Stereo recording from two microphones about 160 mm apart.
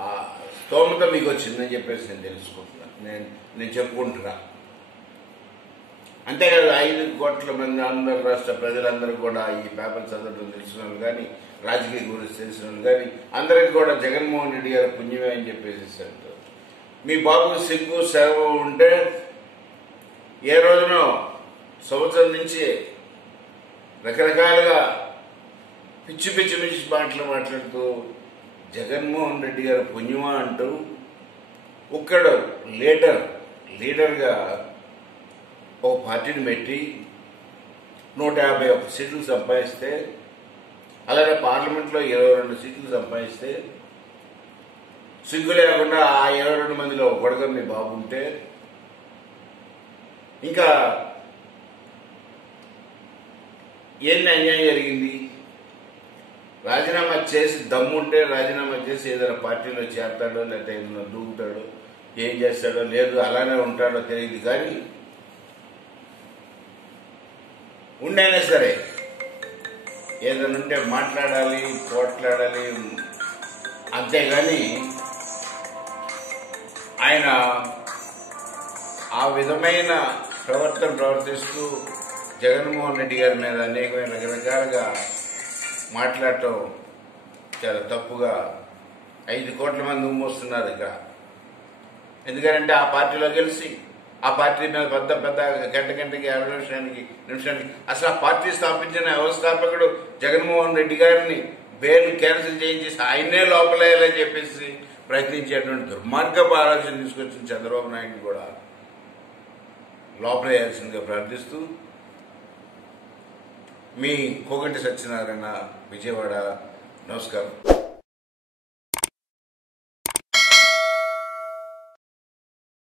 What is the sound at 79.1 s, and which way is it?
A man's voice, 10° right (ahead or behind).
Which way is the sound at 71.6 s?
10° right (ahead or behind).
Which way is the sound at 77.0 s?
10° left (ahead or behind).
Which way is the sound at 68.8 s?
10° right (ahead or behind).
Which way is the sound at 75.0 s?
15° right (ahead or behind).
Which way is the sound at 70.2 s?
10° left (ahead or behind).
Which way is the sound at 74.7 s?
40° right (ahead or behind).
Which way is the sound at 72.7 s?
15° right (ahead or behind).